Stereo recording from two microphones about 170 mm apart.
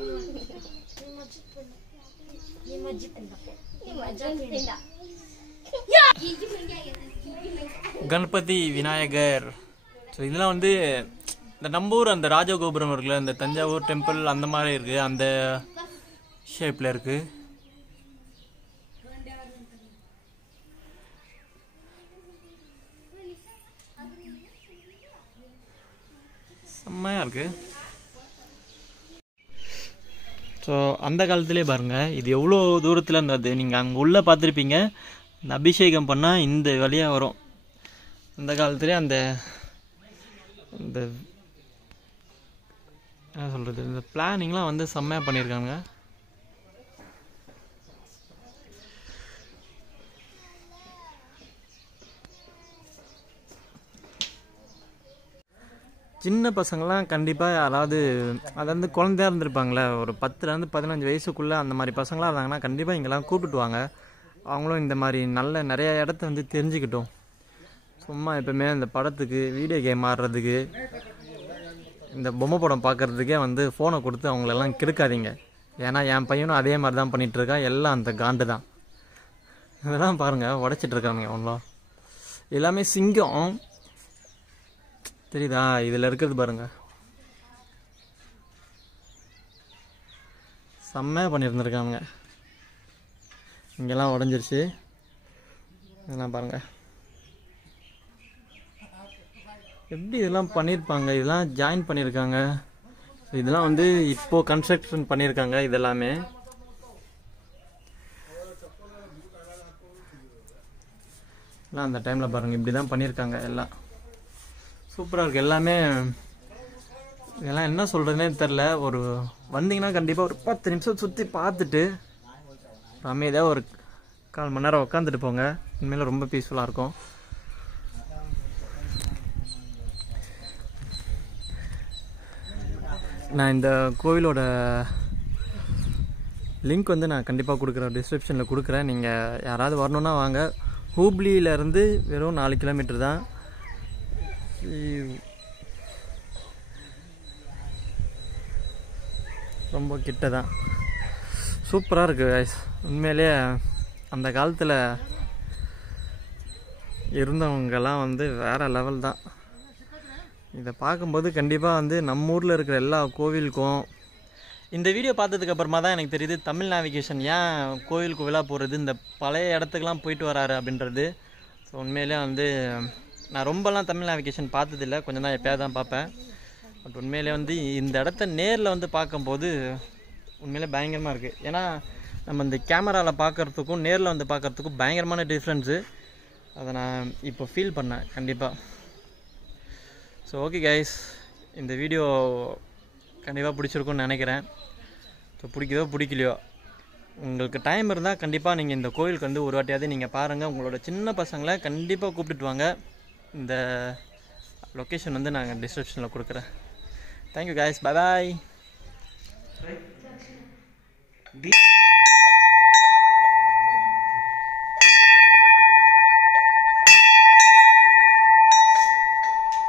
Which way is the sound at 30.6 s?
5° left (ahead or behind).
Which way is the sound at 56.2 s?
25° left (ahead or behind).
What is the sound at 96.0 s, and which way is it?
Speech, 15° left (ahead or behind).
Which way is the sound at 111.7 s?
20° left (ahead or behind).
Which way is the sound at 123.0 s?
20° left (ahead or behind).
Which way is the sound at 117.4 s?
20° left (ahead or behind).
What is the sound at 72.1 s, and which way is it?
Speech, 15° left (ahead or behind).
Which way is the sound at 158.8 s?
15° left (ahead or behind).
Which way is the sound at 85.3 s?
20° left (ahead or behind).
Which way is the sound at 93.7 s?
20° left (ahead or behind).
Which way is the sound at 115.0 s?
20° left (ahead or behind).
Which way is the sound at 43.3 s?
5° left (ahead or behind).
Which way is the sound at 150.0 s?
10° right (ahead or behind).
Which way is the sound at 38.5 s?
Centre (ahead or behind).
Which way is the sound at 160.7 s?
10° left (ahead or behind).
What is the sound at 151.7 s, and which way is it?
Speech, 10° right (ahead or behind).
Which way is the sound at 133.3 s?
15° right (ahead or behind).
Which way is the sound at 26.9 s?
10° left (ahead or behind).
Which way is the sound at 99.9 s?
15° left (ahead or behind).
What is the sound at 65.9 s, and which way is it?
Speech, 20° left (ahead or behind).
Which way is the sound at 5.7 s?
30° right (ahead or behind).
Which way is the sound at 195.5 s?
5° left (ahead or behind).